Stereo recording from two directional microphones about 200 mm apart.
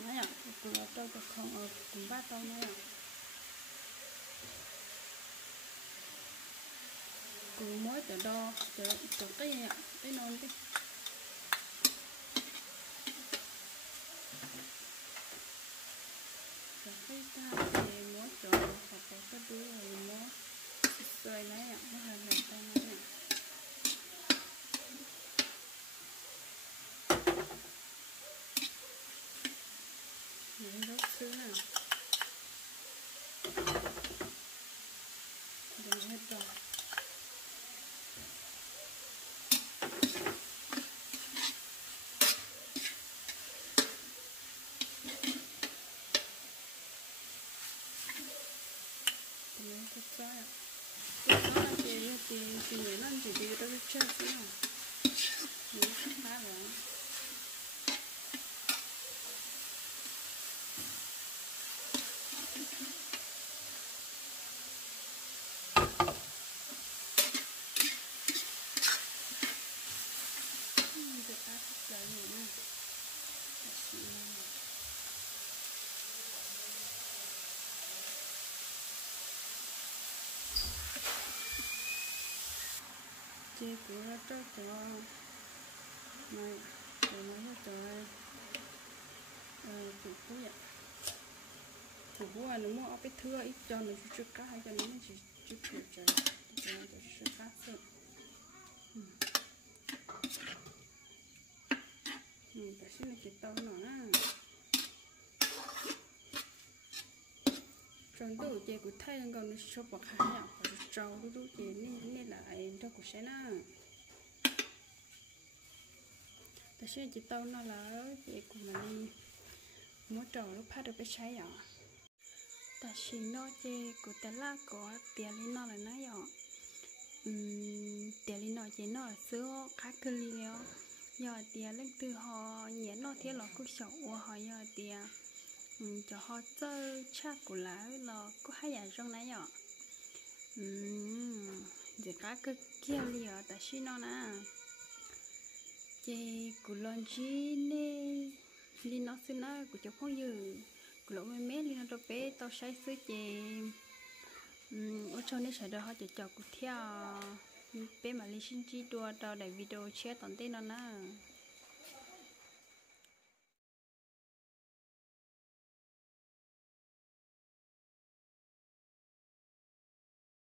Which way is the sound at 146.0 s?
Centre (ahead or behind).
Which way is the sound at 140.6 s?
Centre (ahead or behind).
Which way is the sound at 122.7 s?
Centre (ahead or behind).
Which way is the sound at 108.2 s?
55° right (ahead or behind).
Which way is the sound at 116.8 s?
35° right (ahead or behind).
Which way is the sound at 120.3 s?
35° right (ahead or behind).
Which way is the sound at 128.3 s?
Centre (ahead or behind).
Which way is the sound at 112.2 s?
60° right (ahead or behind).